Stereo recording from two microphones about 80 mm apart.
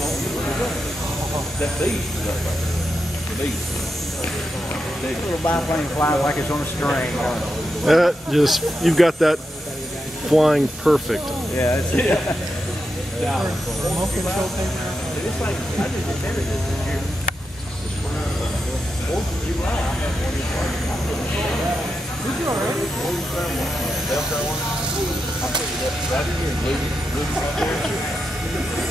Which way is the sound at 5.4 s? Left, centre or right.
Left.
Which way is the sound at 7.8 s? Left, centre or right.
Centre.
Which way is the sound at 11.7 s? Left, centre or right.
Centre.